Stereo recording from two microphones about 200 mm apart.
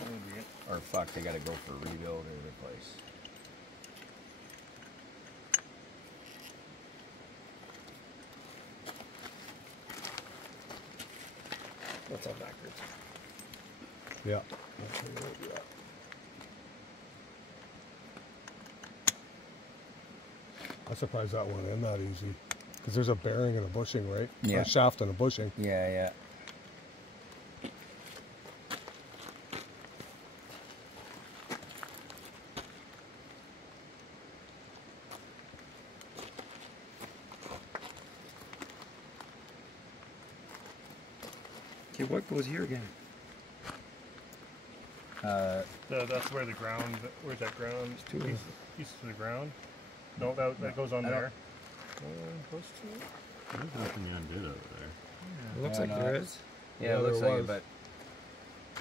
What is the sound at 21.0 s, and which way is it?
Speech, 30° left (ahead or behind).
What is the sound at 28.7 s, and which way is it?
Walk, 25° right (ahead or behind).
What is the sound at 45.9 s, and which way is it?
Speech, 5° right (ahead or behind).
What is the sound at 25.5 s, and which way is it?
Speech, 45° right (ahead or behind).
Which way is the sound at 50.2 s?
5° right (ahead or behind).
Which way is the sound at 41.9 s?
5° left (ahead or behind).